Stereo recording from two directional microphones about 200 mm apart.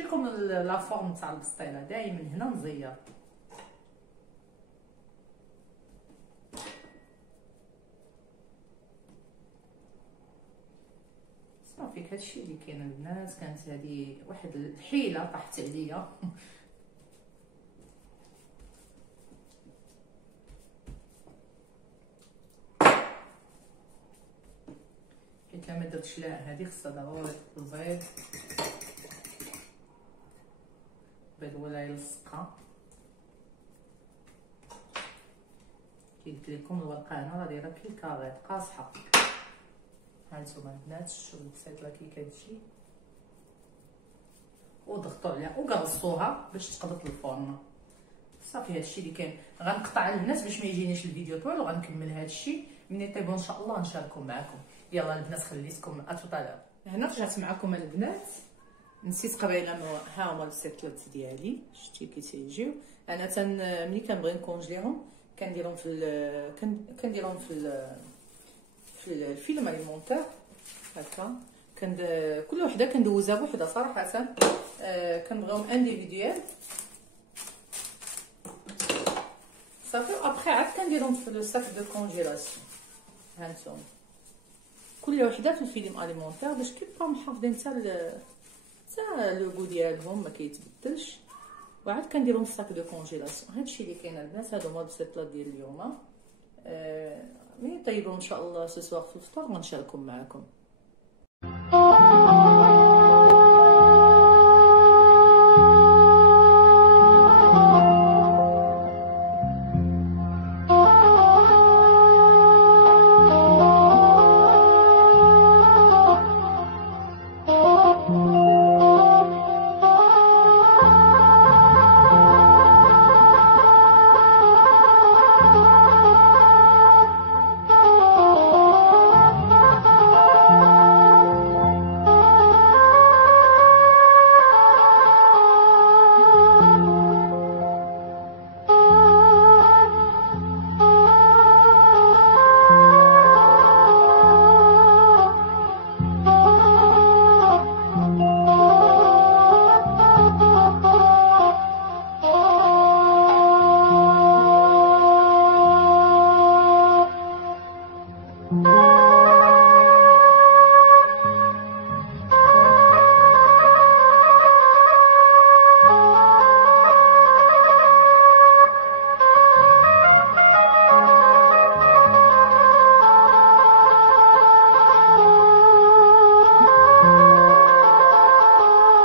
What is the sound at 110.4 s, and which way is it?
Music, 30° right (ahead or behind).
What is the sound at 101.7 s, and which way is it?
Music, 30° right (ahead or behind).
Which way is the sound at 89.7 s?
30° right (ahead or behind).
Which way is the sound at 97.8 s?
30° right (ahead or behind).